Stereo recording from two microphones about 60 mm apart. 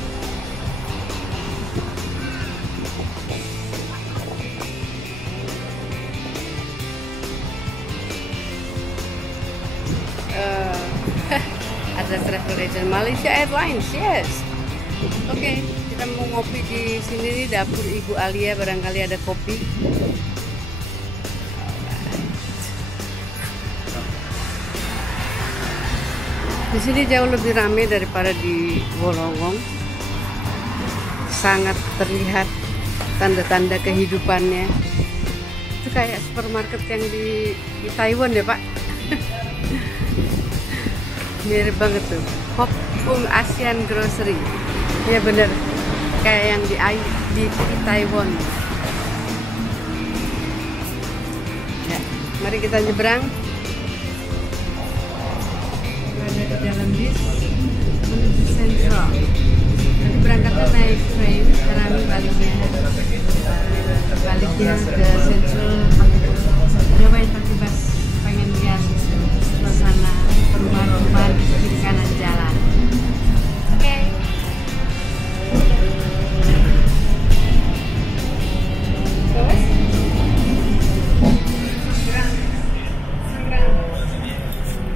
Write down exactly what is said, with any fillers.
uh, ada travel agent Malaysia Airlines, yes. Oke, okay, kita mau ngopi di sini nih, dapur Ibu Alia, barangkali ada kopi. Di sini jauh lebih ramai daripada di Wollongong. Sangat terlihat tanda-tanda kehidupannya. Itu kayak supermarket yang di, di Taiwan ya Pak. Mirip banget tuh. Hopung Asian Grocery. Ya bener, kayak yang di, di, di Taiwan. Ya, mari kita nyebrang. Ada di dalam bis menuju Sentral. Nanti berangkatnya naik train, sekarang baliknya baliknya ke Sentral. Cobain pakai bus, pengen lihat suasana perumahan-perumahan di kiri kanan jalan. Oke. Okay.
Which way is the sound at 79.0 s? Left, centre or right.
Centre.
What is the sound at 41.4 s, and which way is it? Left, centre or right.
Speech, centre.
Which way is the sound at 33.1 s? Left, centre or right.
Centre.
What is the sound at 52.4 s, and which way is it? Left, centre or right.
Speech, centre.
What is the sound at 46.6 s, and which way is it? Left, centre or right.
Speech, centre.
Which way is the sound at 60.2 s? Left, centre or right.
Centre.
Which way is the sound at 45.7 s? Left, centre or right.
Centre.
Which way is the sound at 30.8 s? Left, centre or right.
Centre.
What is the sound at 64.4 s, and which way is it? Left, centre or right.
Music, centre.